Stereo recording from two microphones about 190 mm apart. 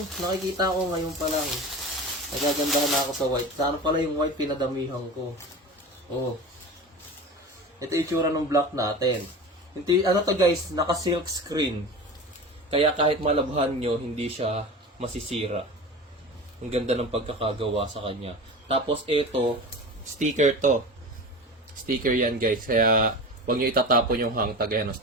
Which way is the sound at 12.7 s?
30° right (ahead or behind).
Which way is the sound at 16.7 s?
35° right (ahead or behind).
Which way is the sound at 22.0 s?
50° right (ahead or behind).